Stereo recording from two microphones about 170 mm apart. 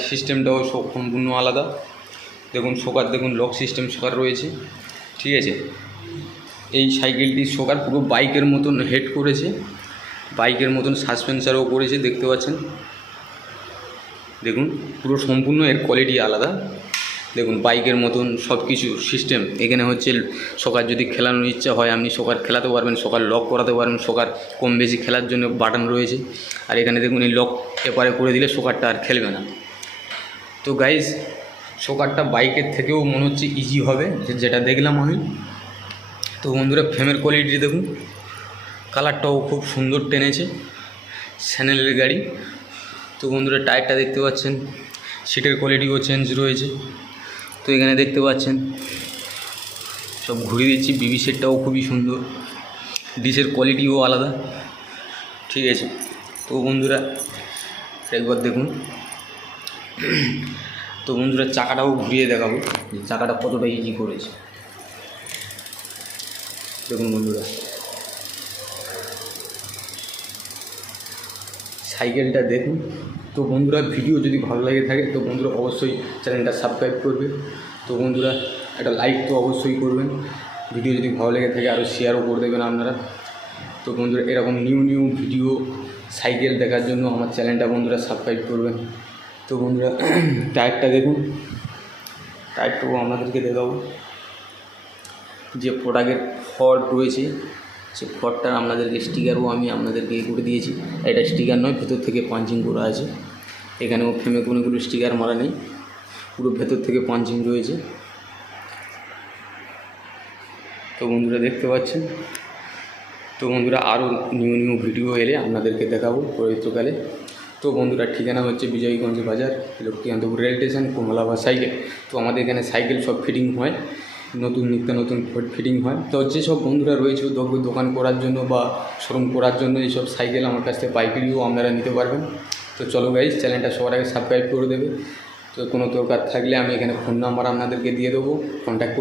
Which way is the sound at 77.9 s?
5° right (ahead or behind).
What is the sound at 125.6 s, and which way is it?
A man's voice, centre (ahead or behind).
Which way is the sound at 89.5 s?
20° right (ahead or behind).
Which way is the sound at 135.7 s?
Centre (ahead or behind).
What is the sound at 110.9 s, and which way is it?
Speech, 5° left (ahead or behind).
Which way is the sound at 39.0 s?
10° left (ahead or behind).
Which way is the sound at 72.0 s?
5° right (ahead or behind).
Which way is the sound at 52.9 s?
15° left (ahead or behind).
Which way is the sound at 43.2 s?
5° left (ahead or behind).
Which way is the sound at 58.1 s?
15° left (ahead or behind).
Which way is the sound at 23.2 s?
10° left (ahead or behind).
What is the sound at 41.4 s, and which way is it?
Speech, 10° left (ahead or behind).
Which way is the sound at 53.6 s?
10° left (ahead or behind).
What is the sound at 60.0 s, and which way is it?
A man's voice, 15° left (ahead or behind).